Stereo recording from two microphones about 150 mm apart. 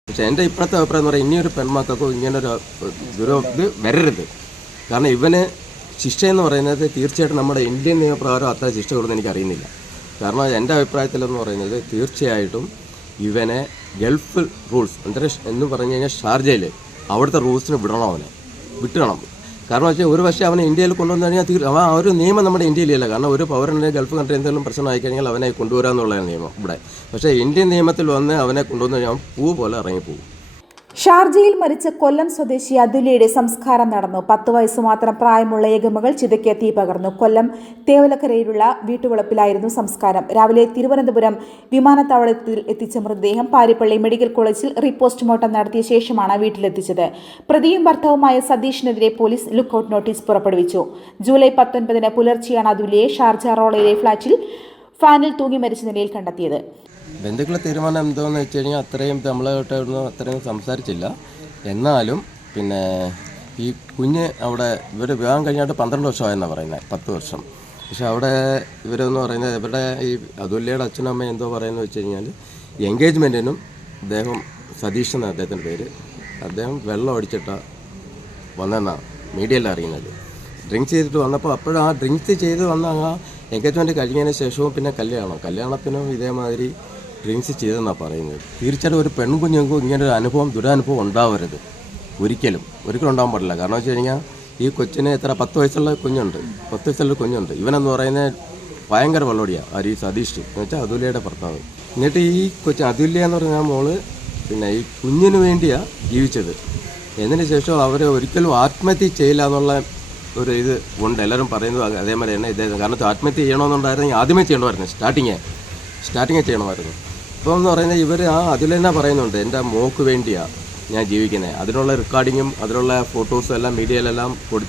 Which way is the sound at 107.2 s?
10° left (ahead or behind).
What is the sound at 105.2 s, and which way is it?
Speech, 10° left (ahead or behind).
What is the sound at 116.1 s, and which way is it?
Speech, centre (ahead or behind).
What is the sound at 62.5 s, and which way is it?
Speech, 5° left (ahead or behind).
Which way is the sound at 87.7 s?
10° left (ahead or behind).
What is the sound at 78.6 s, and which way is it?
Speech, 10° left (ahead or behind).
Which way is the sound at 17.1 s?
10° left (ahead or behind).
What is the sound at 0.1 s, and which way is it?
Speech, 5° left (ahead or behind).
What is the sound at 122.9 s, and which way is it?
Speech, 15° left (ahead or behind).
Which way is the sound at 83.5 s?
10° left (ahead or behind).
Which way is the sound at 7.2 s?
15° left (ahead or behind).